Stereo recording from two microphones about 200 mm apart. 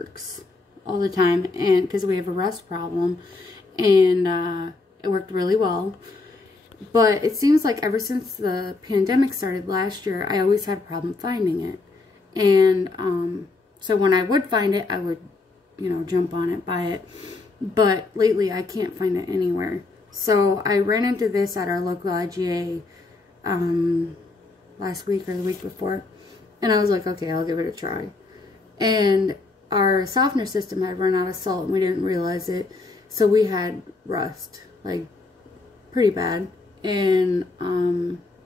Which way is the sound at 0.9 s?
20° right (ahead or behind).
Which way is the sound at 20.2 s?
15° right (ahead or behind).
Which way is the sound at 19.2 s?
20° right (ahead or behind).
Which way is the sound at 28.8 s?
20° right (ahead or behind).